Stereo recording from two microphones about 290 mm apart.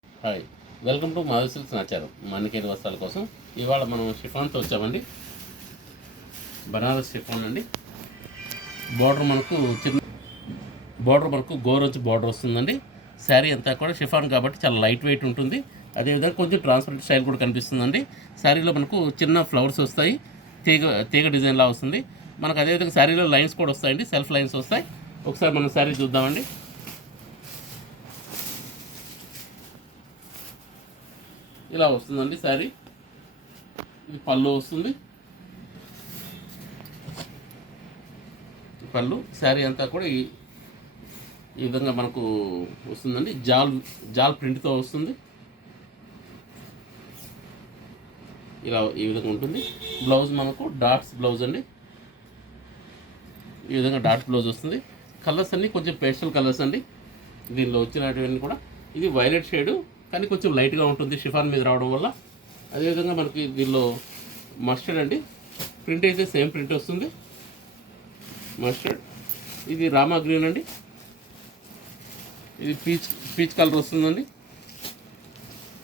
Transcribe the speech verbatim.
Hi, welcome to Madhavi silks నచ్చారు మన్నికేరి వస్త్రాల కోసం. ఇవాళ మనం షిఫాన్తో వచ్చామండి. బనారస్ షిఫాన్ అండి. బార్డర్ మనకు చిన్న బార్డర్ మనకు గోరొచ్చి బార్డర్ వస్తుందండి. శారీ అంతా కూడా షిఫాన్ కాబట్టి చాలా లైట్ వెయిట్ ఉంటుంది. అదేవిధంగా కొంచెం ట్రాన్స్పరెంట్ స్టైల్ కూడా కనిపిస్తుందండి. శారీలో మనకు చిన్న ఫ్లవర్స్ వస్తాయి, తీగ తీగ డిజైన్లా వస్తుంది మనకు. అదేవిధంగా శారీలో లైన్స్ కూడా వస్తాయండి, సెల్ఫ్ లైన్స్ వస్తాయి. ఒకసారి మనం శారీ చూద్దామండి. ఇలా వస్తుందండి శారీ. ఇది పళ్ళు వస్తుంది. పళ్ళు శారీ అంతా కూడా ఈ ఈ విధంగా మనకు వస్తుందండి. జాల్ జాల్ ప్రింట్తో వస్తుంది. ఇలా ఈ విధంగా ఉంటుంది. బ్లౌజ్ మనకు డాట్స్ బ్లౌజ్ అండి. ఈ విధంగా డాట్ బ్లౌజ్ వస్తుంది. కలర్స్ అన్నీ కొంచెం పేస్టల్ కలర్స్ అండి దీనిలో వచ్చినటువంటి కూడా. ఇది వైలెట్ షేడు కానీ కొంచెం లైట్గా ఉంటుంది షిఫాన్ మీద రావడం వల్ల. అదేవిధంగా మనకి దీనిలో మస్టర్డ్ అండి. ప్రింట్ అయితే సేమ్ ప్రింట్ వస్తుంది. మస్టర్డ్. ఇది రామా గ్రీన్ అండి. ఇది పీచ్ పీచ్ కలర్ వస్తుందండి.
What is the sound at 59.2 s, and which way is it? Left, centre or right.
Speech, left.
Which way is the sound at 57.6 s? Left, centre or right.
Left.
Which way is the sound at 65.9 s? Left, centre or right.
Left.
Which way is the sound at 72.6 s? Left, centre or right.
Left.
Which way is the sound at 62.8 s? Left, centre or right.
Left.